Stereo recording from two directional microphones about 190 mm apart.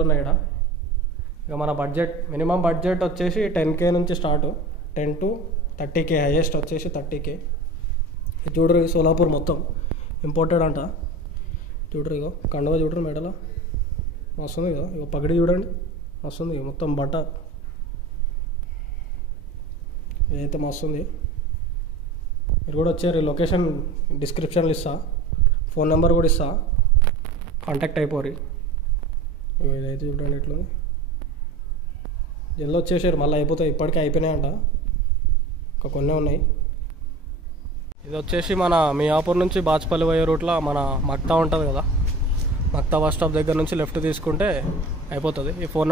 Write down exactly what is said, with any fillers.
ఇక్కడ ఇక మన బడ్జెట్ మినిమం బడ్జెట్ వచ్చేసి టెన్ కే నుంచి start, ten to thirty K highest వచ్చేసి థర్టీ కే. చూడరు సోలాపూర్ మొత్తం ఇంపోర్టెడ్ అంట. చూడరు ఇగో కండువా చూడరు మెడలో వస్తుంది కదా, ఇగో పగిడి చూడండి వస్తుంది మొత్తం బట్ట ఏదైతే మస్తుంది. మీరు కూడా వచ్చారు, లొకేషన్ డిస్క్రిప్షన్లో ఇస్తా, ఫోన్ నెంబర్ కూడా ఇస్తా, కాంటాక్ట్ అయిపోరు. ఇదైతే చూడండి ఎట్లుంది, జల్ది వచ్చేసారు మళ్ళీ అయిపోతాయి, ఇప్పటికే అయిపోయినాయంట, ఒక కొన్ని ఉన్నాయి. ఇది వచ్చేసి మన మియాపూర్ నుంచి బాచ్పల్లి పోయే రూట్లో మన మక్తా ఉంటుంది కదా, మక్తా బస్ స్టాప్ దగ్గర నుంచి లెఫ్ట్ తీసుకుంటే అయిపోతుంది. ఈ ఫోన్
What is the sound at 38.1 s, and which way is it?
Speech, 5° right (ahead or behind).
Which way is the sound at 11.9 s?
45° left (ahead or behind).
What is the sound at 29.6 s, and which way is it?
Speech, 25° left (ahead or behind).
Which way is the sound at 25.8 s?
45° left (ahead or behind).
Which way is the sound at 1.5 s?
5° right (ahead or behind).